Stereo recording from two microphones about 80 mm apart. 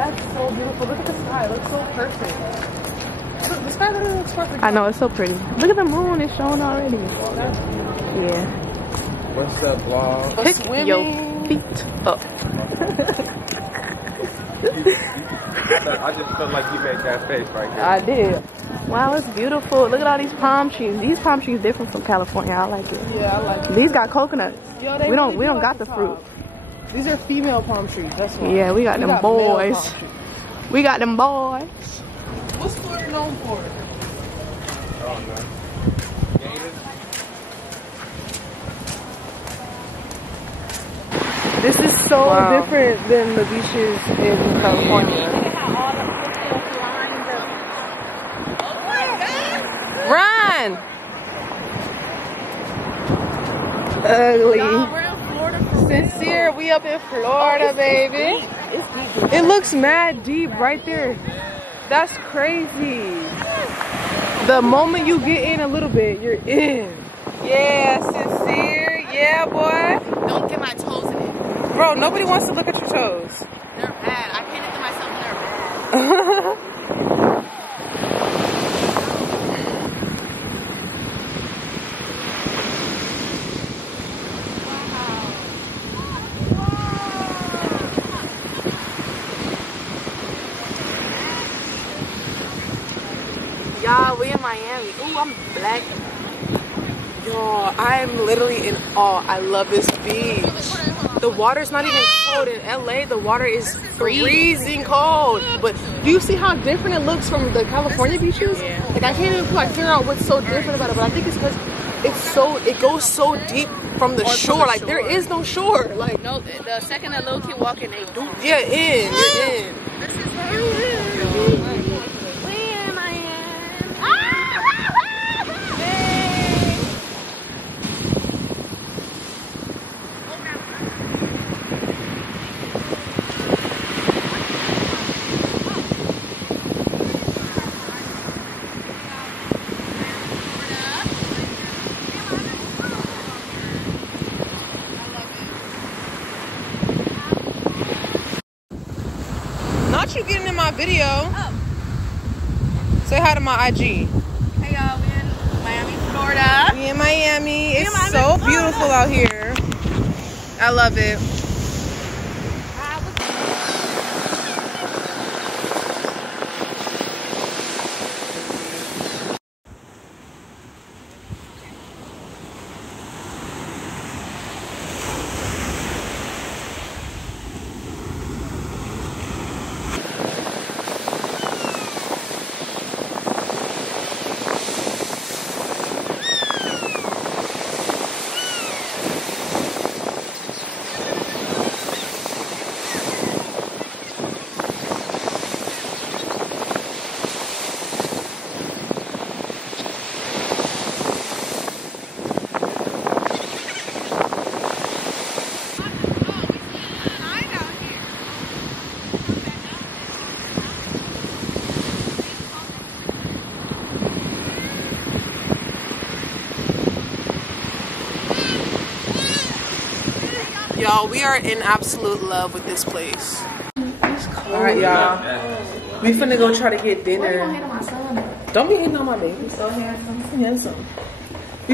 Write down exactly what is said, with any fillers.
That's so beautiful. Look at the sky. It looks so perfect. Look, the sky literally looks perfect. I know, it's so pretty. Look at the moon. It's showing already. Yeah. What's up, vlog? Pick swimming. Your feet up. I just felt like you made that face right there. I did. Wow, it's beautiful. Look at all these palm trees. These palm trees are different from California. I like it. Yeah, I like it. These got coconuts. Yo, we don't we don't like got the, the fruit. These are female palm trees. That's why. Yeah, we got we them got boys. We got them boys. What's Florida known for? Oh no. This is so wow. different than the beaches in California. Run! Ugly. No, we're in Florida for Sincere, real. We up in Florida, oh, baby. It's deep. It's deep. It looks mad deep right there. That's crazy. The moment you get in a little bit, you're in. Yeah, Sincere. Yeah, boy. Don't get my toes in it. Bro, nobody wants to look at your toes. They're bad. I can't look at myself when they're bad. Y'all, we in Miami. Ooh, I'm black. Y'all, I'm literally in awe. I love this beach. The water's not even cold. In L A, the water is freezing cold. But do you see how different it looks from the California beaches? Yeah. Like, I can't even like, figure out what's so different about it. But I think it's because it's so, it goes so deep from the or shore. From the like, shore. There is no shore. Like, no, the second that little kid walk in, they do. Yeah, in. You're in. This is you getting in my video. Oh. Say hi to my I G. Hey y'all, we in Miami, Florida. We in Miami. It's Miami, so Florida. Beautiful out here. I love it. Y'all, we are in absolute love with this place. Alright, y'all. We finna go try to get dinner. Don't be hating on my baby. So handsome. Handsome.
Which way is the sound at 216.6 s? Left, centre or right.
Left.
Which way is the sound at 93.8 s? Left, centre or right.
Left.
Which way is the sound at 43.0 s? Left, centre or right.
Right.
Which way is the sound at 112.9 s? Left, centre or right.
Centre.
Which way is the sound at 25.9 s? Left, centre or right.
Left.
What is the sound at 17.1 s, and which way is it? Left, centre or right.
Speech, right.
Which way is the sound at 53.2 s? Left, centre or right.
Left.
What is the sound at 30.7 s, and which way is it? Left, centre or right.
A man's voice, centre.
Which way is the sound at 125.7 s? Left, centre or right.
Left.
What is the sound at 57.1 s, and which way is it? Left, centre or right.
Speech, centre.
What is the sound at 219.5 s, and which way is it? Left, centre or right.
Cat, centre.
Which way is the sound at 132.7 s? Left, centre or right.
Centre.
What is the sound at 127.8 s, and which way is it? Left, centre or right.
Wind noise, right.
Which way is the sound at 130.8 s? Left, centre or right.
Left.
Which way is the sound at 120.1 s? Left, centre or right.
Left.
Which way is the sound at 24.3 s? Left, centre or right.
Left.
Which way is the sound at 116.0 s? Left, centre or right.
Centre.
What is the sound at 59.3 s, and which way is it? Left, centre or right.
Speech, centre.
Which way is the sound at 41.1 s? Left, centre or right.
Right.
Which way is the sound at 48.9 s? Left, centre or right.
Left.